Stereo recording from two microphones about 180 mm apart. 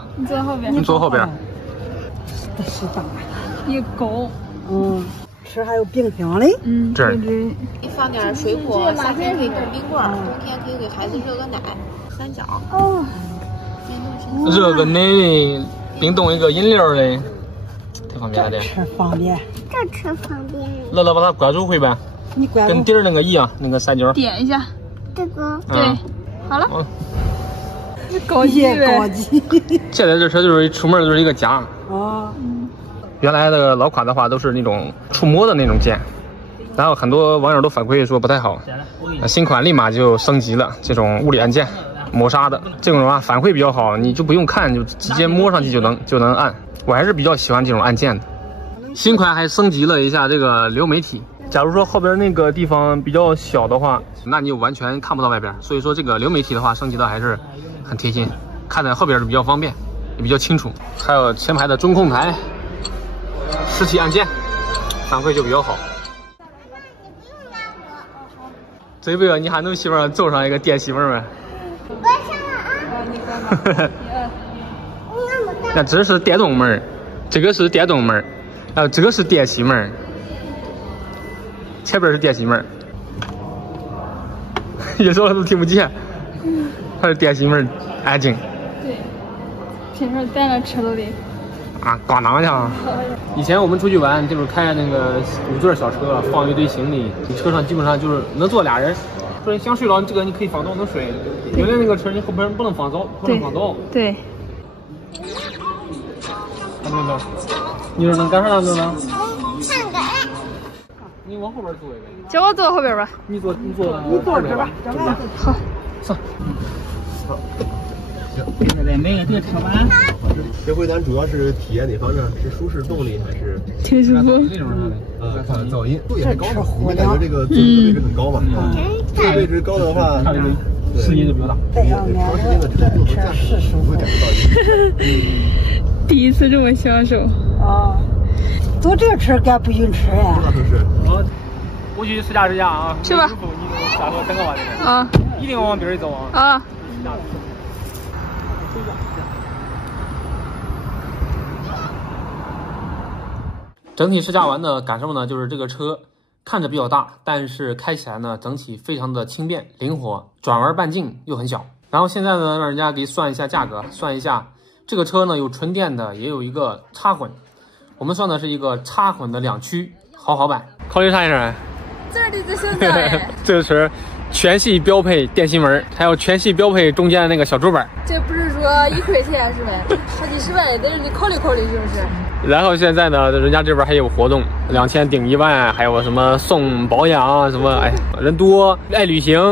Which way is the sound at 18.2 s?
30° left (ahead or behind).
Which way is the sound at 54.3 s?
20° left (ahead or behind).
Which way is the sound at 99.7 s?
10° left (ahead or behind).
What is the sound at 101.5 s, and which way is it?
A man's voice, 10° left (ahead or behind).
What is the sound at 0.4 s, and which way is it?
Speech, centre (ahead or behind).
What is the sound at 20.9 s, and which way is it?
A man's voice, 35° left (ahead or behind).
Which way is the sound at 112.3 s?
15° left (ahead or behind).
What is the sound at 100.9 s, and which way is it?
A man's voice, 60° left (ahead or behind).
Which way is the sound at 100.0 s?
Centre (ahead or behind).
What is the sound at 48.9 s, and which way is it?
Speech, 25° left (ahead or behind).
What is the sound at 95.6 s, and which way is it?
Speech, centre (ahead or behind).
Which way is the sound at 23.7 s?
40° left (ahead or behind).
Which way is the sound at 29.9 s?
20° left (ahead or behind).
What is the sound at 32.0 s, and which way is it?
Speech, 10° left (ahead or behind).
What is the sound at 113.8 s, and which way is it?
Speech, 5° left (ahead or behind).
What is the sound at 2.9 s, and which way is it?
Speech, centre (ahead or behind).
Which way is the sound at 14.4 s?
25° left (ahead or behind).